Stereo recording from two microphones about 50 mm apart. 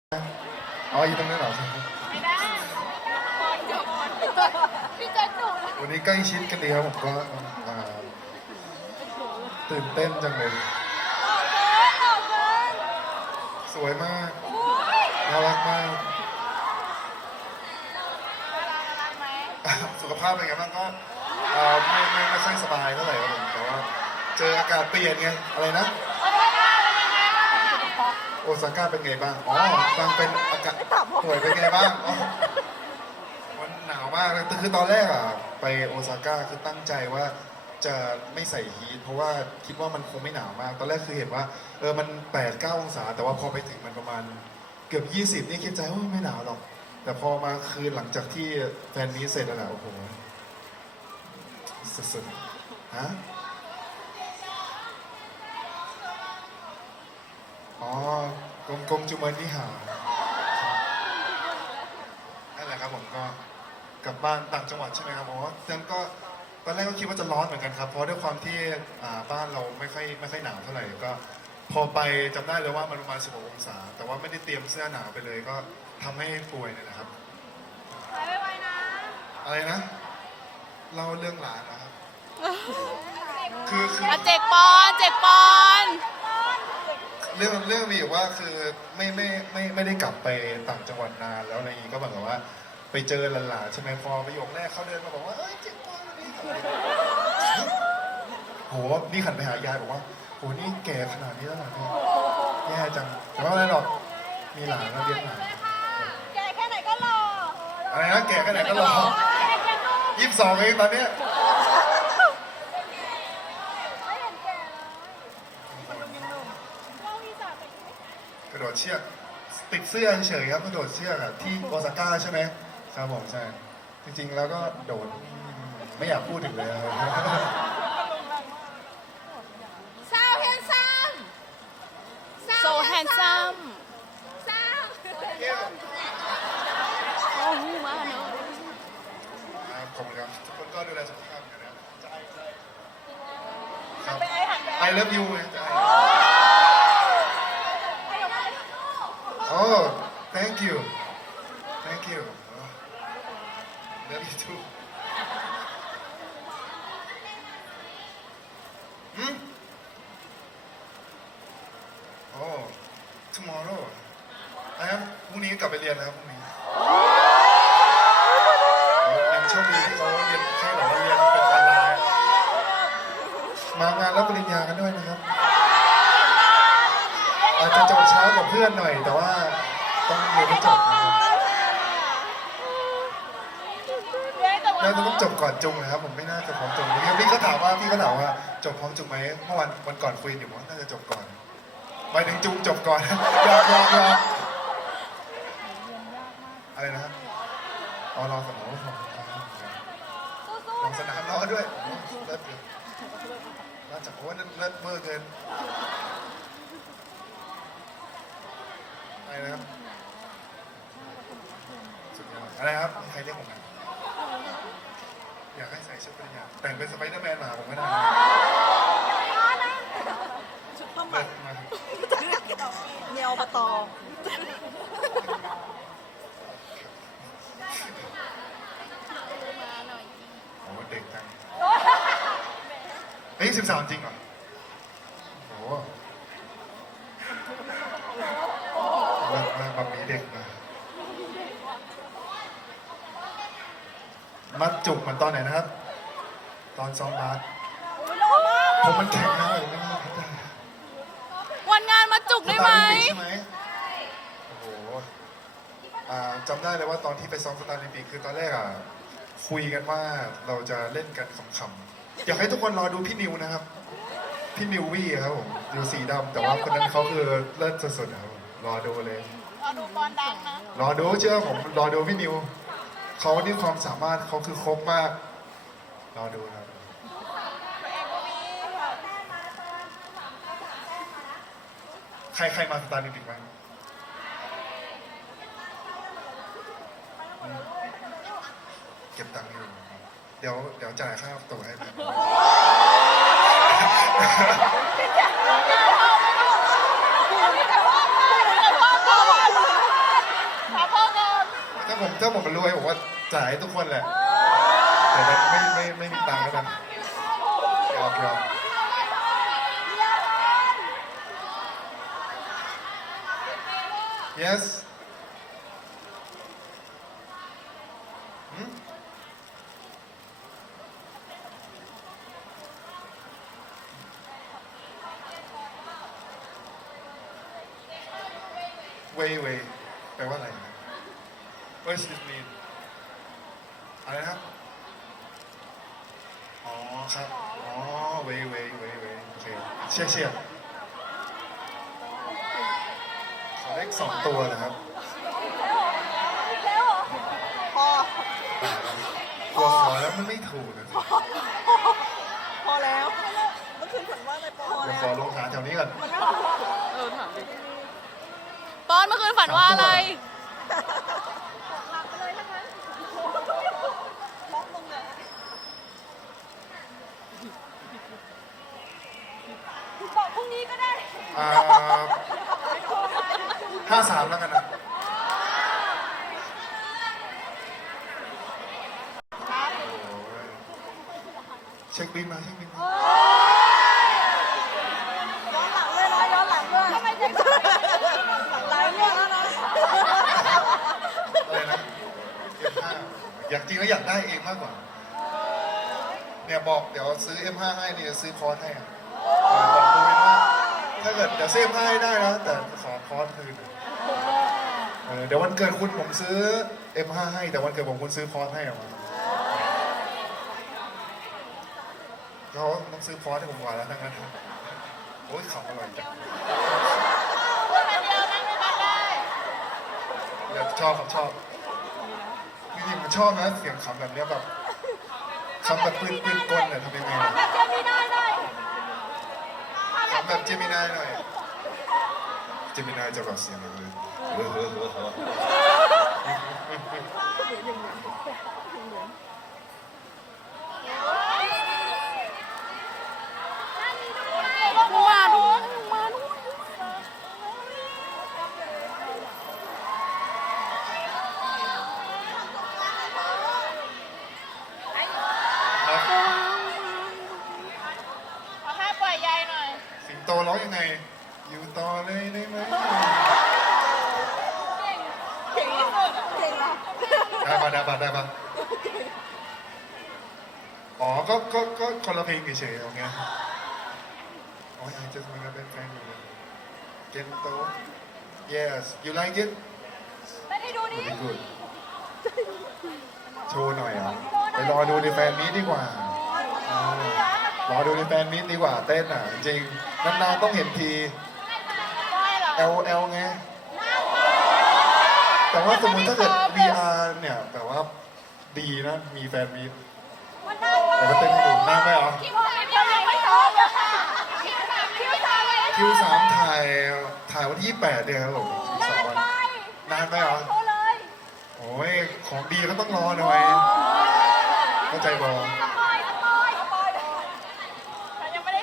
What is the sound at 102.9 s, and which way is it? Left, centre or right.
A man's voice, right.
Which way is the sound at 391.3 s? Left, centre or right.
Left.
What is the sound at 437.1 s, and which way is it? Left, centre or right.
Chatter, left.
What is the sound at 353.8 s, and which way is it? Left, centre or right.
Speech, left.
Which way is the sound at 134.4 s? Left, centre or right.
Left.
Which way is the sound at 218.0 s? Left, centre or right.
Centre.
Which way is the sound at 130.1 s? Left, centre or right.
Left.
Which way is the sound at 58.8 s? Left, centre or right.
Right.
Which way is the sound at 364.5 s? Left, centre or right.
Centre.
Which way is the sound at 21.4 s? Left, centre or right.
Left.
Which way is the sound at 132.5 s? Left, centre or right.
Left.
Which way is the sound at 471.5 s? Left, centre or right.
Right.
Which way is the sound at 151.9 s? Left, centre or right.
Right.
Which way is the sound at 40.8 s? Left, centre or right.
Right.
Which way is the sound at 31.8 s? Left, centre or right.
Left.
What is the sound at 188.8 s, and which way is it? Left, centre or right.
A man's voice, right.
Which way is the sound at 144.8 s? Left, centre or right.
Right.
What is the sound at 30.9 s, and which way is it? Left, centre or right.
Speech, left.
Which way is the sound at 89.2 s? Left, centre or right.
Right.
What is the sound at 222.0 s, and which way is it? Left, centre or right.
A woman's voice, left.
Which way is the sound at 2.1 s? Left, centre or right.
Right.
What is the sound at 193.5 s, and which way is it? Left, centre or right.
Snicker, left.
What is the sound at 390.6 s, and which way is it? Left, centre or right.
Snicker, left.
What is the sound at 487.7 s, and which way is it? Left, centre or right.
Speech, centre.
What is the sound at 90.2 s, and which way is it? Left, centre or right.
A man's voice, right.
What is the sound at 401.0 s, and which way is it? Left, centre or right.
A man's voice, right.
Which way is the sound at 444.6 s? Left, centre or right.
Centre.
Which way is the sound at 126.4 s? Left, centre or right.
Right.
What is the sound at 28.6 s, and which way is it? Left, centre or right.
A man's voice, right.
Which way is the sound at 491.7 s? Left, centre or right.
Centre.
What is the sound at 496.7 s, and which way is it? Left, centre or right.
A man's voice, right.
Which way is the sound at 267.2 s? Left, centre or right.
Centre.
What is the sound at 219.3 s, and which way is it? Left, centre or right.
Chatter, centre.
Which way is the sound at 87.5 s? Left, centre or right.
Right.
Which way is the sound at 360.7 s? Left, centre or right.
Left.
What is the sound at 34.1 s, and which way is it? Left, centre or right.
A man's voice, right.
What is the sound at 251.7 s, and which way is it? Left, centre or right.
A woman's voice, right.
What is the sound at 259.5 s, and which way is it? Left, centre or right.
A man's voice, right.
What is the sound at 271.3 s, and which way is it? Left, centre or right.
A man's voice, centre.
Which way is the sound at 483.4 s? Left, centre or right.
Right.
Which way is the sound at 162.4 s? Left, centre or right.
Centre.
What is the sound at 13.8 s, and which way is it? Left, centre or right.
A man's voice, right.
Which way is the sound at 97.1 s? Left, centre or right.
Left.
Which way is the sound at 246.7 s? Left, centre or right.
Right.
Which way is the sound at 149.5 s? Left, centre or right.
Right.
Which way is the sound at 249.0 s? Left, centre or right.
Right.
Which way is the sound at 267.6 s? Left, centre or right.
Right.